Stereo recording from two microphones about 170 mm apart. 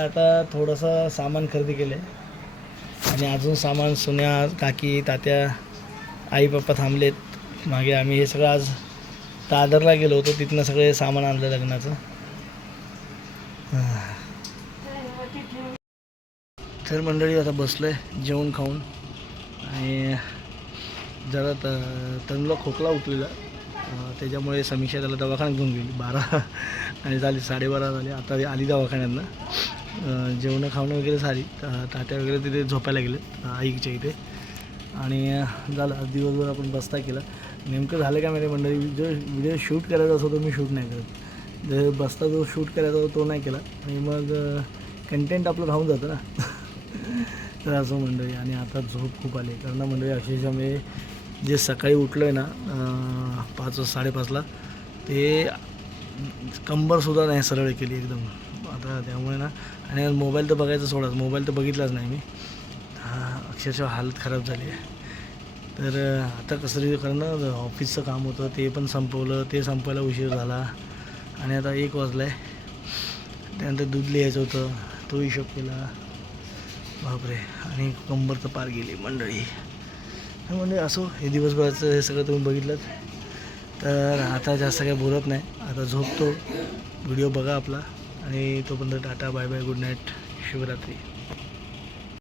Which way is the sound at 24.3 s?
15° right (ahead or behind).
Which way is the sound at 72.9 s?
10° right (ahead or behind).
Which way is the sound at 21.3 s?
15° right (ahead or behind).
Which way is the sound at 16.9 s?
10° right (ahead or behind).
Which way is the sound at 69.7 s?
5° right (ahead or behind).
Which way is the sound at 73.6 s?
10° right (ahead or behind).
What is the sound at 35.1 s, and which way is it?
Speech, 10° right (ahead or behind).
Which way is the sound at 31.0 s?
15° right (ahead or behind).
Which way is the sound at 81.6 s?
10° right (ahead or behind).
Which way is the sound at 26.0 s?
25° right (ahead or behind).